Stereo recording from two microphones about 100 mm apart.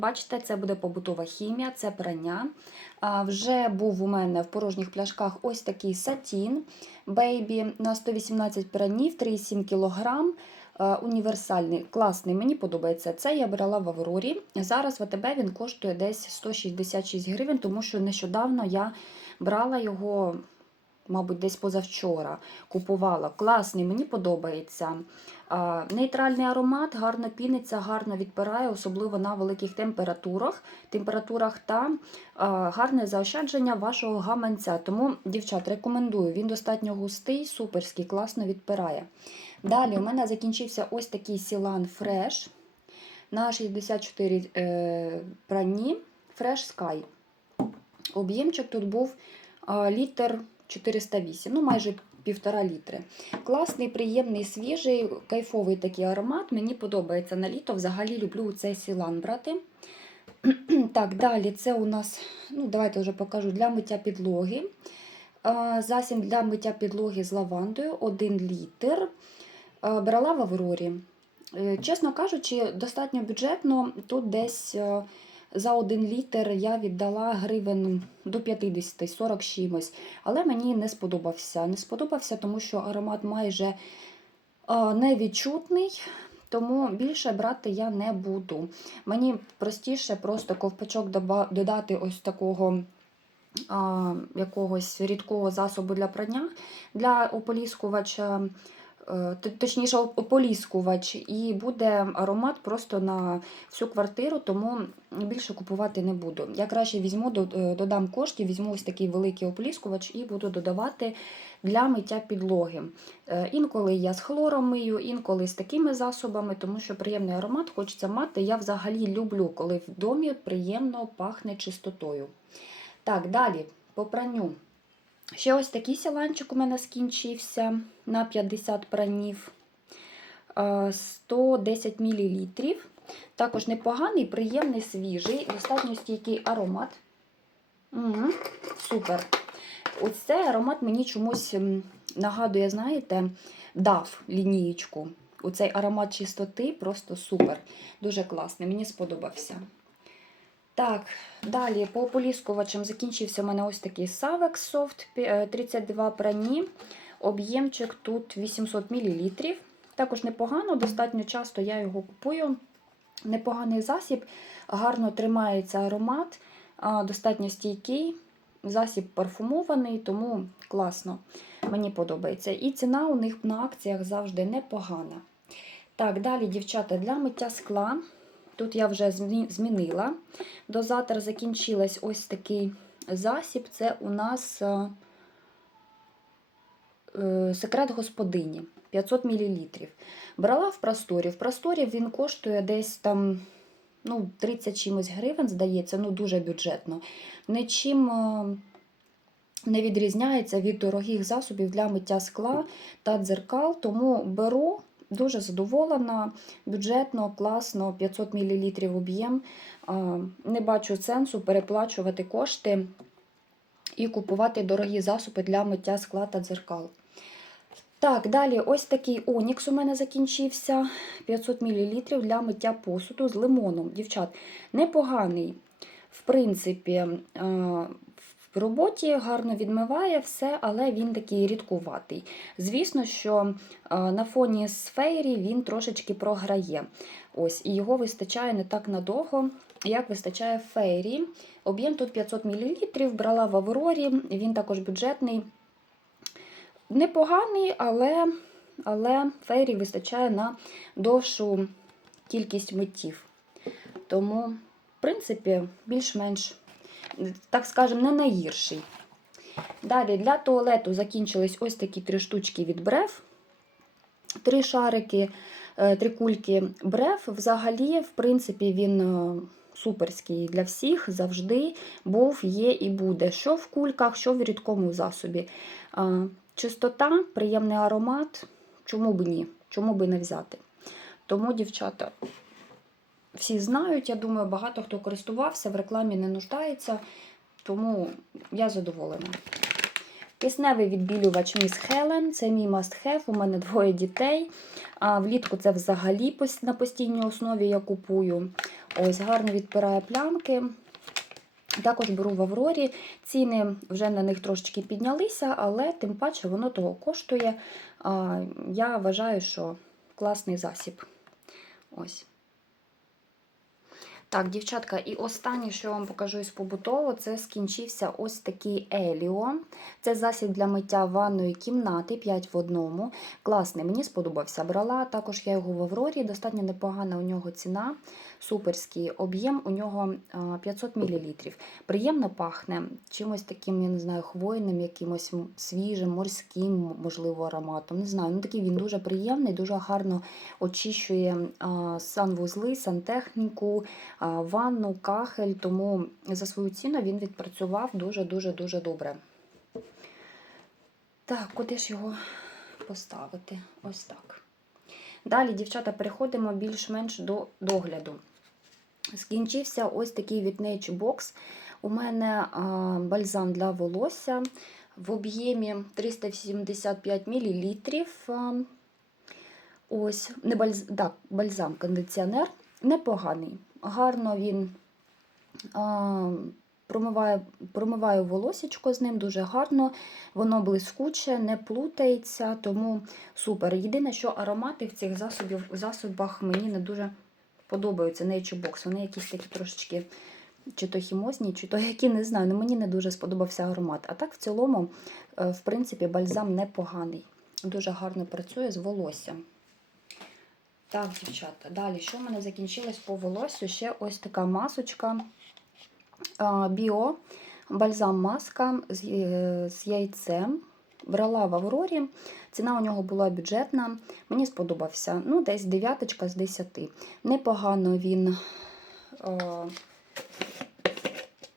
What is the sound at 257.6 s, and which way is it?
Speech, 25° right (ahead or behind).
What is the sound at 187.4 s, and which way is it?
Speech, 10° right (ahead or behind).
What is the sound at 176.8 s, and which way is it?
Speech, 30° right (ahead or behind).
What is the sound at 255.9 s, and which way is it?
Speech, 35° right (ahead or behind).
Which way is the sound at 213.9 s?
10° right (ahead or behind).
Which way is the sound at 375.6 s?
30° right (ahead or behind).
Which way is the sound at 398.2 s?
40° right (ahead or behind).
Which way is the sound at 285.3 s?
45° right (ahead or behind).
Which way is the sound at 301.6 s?
25° right (ahead or behind).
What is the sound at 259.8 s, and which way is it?
Speech, 15° right (ahead or behind).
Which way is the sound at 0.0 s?
20° right (ahead or behind).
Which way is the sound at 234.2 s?
20° right (ahead or behind).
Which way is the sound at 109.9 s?
30° right (ahead or behind).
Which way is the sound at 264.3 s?
30° right (ahead or behind).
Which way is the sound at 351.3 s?
20° right (ahead or behind).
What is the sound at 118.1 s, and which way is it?
Speech, 25° right (ahead or behind).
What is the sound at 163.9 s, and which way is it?
Speech, 25° right (ahead or behind).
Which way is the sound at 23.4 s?
25° right (ahead or behind).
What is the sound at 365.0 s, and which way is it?
A woman's voice, 5° left (ahead or behind).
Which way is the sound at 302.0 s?
20° right (ahead or behind).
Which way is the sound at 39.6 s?
45° right (ahead or behind).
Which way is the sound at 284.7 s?
90° right.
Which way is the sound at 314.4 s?
Centre (ahead or behind).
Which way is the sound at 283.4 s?
20° right (ahead or behind).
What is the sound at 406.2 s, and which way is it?
Speech, 25° right (ahead or behind).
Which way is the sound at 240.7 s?
40° right (ahead or behind).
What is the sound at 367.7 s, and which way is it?
Speech, 20° right (ahead or behind).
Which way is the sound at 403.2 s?
10° right (ahead or behind).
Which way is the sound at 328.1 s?
30° right (ahead or behind).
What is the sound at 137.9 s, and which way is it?
Speech, 30° right (ahead or behind).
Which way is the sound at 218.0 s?
30° right (ahead or behind).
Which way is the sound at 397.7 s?
40° right (ahead or behind).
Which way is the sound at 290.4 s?
20° right (ahead or behind).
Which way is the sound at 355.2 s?
30° right (ahead or behind).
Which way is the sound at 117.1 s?
30° right (ahead or behind).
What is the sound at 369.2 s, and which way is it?
Whispering, 25° right (ahead or behind).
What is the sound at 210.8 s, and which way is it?
Speech, 20° right (ahead or behind).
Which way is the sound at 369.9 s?
25° right (ahead or behind).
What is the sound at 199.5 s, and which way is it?
Speech, 45° right (ahead or behind).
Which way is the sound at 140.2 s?
15° right (ahead or behind).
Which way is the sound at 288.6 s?
45° right (ahead or behind).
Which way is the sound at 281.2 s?
20° right (ahead or behind).